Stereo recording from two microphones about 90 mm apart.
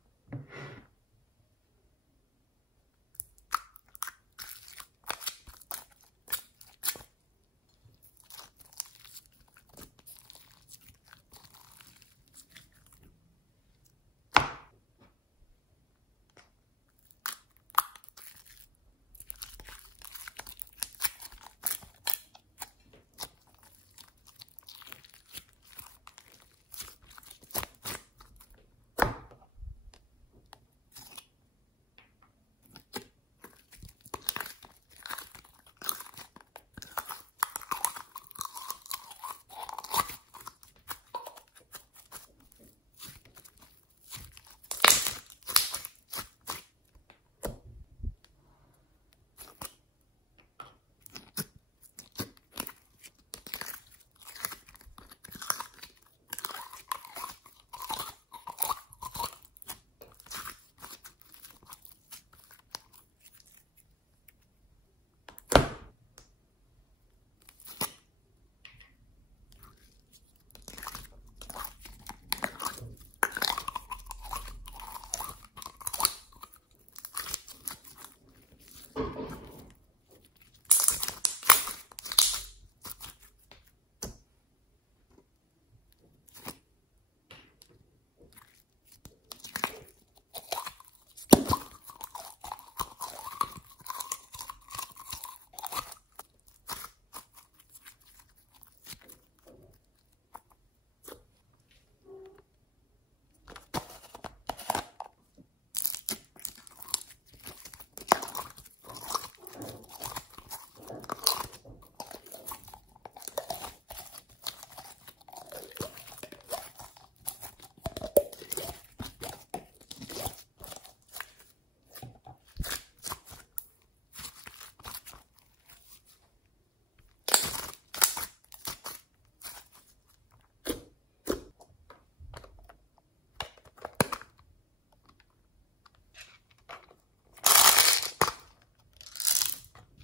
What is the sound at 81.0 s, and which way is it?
Crumpling, 20° left (ahead or behind).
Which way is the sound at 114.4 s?
40° left (ahead or behind).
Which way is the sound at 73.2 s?
40° left (ahead or behind).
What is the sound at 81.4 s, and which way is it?
Crumpling, centre (ahead or behind).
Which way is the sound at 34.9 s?
35° left (ahead or behind).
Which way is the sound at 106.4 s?
30° left (ahead or behind).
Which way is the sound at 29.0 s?
25° left (ahead or behind).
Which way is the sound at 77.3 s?
55° left (ahead or behind).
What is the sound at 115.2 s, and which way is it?
Crunch, 50° left (ahead or behind).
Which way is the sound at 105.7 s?
35° left (ahead or behind).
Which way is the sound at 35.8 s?
30° left (ahead or behind).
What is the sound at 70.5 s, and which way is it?
Biting, 35° left (ahead or behind).